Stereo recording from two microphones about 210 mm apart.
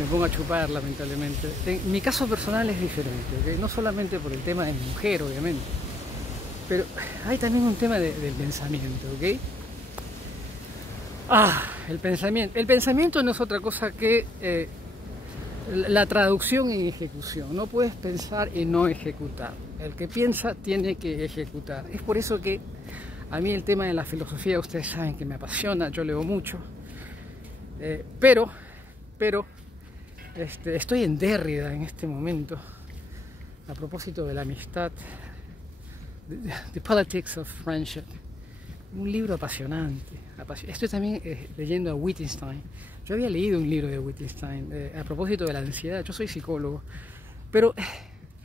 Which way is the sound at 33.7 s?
15° right (ahead or behind).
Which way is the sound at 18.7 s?
5° left (ahead or behind).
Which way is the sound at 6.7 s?
10° right (ahead or behind).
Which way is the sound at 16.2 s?
10° right (ahead or behind).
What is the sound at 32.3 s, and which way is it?
Speech, 10° right (ahead or behind).